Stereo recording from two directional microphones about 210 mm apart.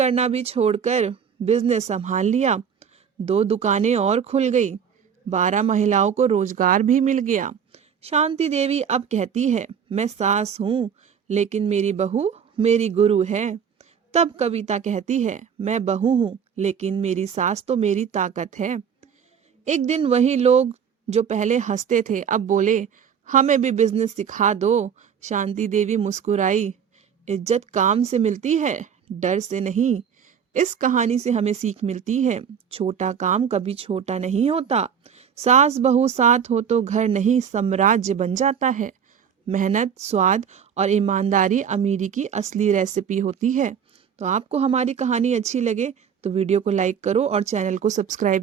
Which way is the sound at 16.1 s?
25° right (ahead or behind).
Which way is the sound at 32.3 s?
30° right (ahead or behind).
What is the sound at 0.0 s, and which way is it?
Speech, 30° right (ahead or behind).